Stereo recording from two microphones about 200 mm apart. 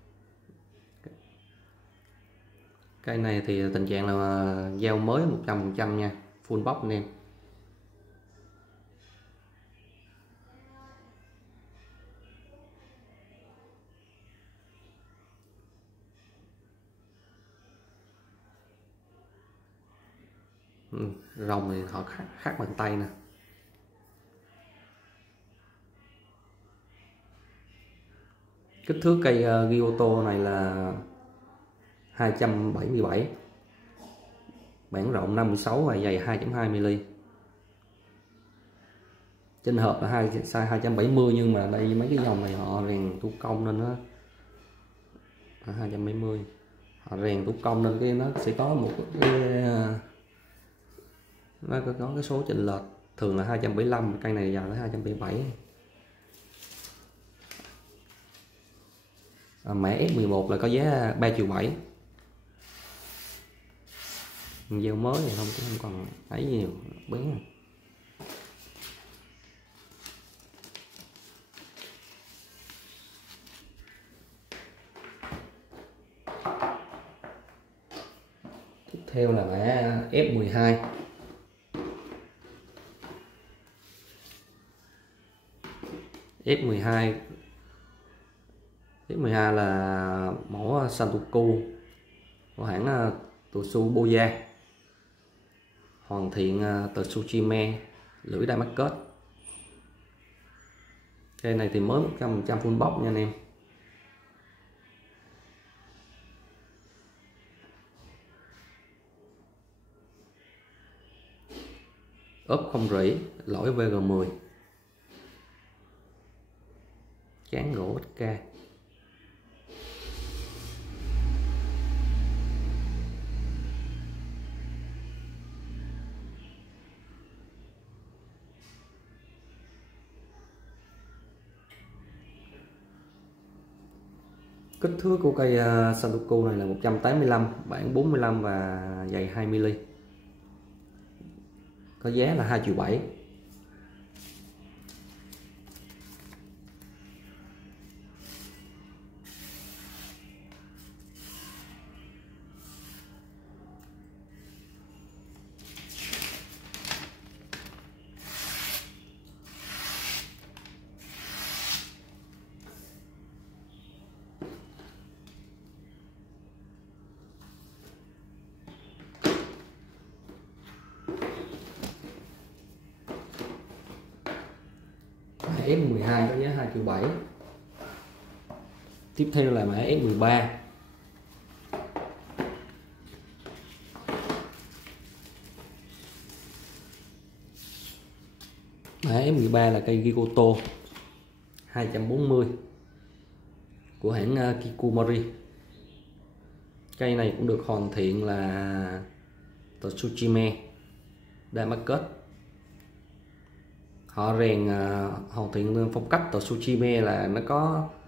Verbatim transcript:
Cây này thì tình trạng là gieo mới một trăm phần trăm nha, full box anh em. Ừ, rồng thì họ khắc, khắc bằng tay nè. Kích thước cây uh, Giotto này là hai trăm bảy mươi bảy, bản rộng năm mươi sáu và dày hai phẩy hai mi-li-mét. Trên hộp là hai size hai trăm bảy mươi, nhưng mà đây mấy cái dòng này họ rèn thủ công nên nó hai trăm bảy mươi, họ rèn thủ công nên cái nó sẽ có một cái nó có cái số chênh lệch, thường là hai trăm bảy mươi lăm, cây này vào tới hai trăm bảy mươi bảy. À, mã ép mười một là có giá ba triệu bảy. Gieo mới thì không cũng không còn thấy nhiều bén. Tiếp theo là mã ép mười hai. ép mười hai ép mười hai là mẫu Santoku của hãng Tsuboya, hoàn thiện từ Tsushima, lưỡi đai mắc kết. Cây này thì mới một trăm phần trăm full box nha anh em. Ốp không rỉ, lỗi vê giê mười, chán gỗ ích ca. Kích thước của cây uh, Santoku này là một trăm tám mươi lăm, bản bốn mươi lăm và dày hai mi-li-mét. Có giá là hai triệu bảy. ép mười hai có giá hai triệu bảy. Tiếp theo là mã ép mười ba. Mã ép mười ba là cây Giotto hai trăm bốn mươi của hãng Kikumori. Cây này cũng được hoàn thiện là Tsushima, đai mắc kết. Họ rèn uh, hoàn thiện phong cách Tsushima là nó có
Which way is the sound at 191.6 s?
10° right (ahead or behind).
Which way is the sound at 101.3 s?
5° right (ahead or behind).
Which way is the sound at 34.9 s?
10° right (ahead or behind).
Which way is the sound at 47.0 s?
5° right (ahead or behind).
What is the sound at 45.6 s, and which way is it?
Speech, 5° right (ahead or behind).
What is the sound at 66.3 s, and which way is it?
Speech, centre (ahead or behind).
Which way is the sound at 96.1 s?
5° right (ahead or behind).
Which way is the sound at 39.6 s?
10° right (ahead or behind).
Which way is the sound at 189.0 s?
25° left (ahead or behind).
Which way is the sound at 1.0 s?
Centre (ahead or behind).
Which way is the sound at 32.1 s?
15° right (ahead or behind).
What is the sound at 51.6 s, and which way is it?
Speech, 5° left (ahead or behind).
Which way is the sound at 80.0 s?
50° right (ahead or behind).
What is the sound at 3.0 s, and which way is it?
Speech, centre (ahead or behind).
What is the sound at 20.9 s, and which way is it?
Speech, centre (ahead or behind).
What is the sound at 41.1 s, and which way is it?
A man's voice, 35° right (ahead or behind).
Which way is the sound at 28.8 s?
Centre (ahead or behind).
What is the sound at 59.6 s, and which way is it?
Speech, 15° right (ahead or behind).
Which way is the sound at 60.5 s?
Centre (ahead or behind).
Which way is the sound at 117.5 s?
5° right (ahead or behind).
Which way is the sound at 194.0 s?
5° right (ahead or behind).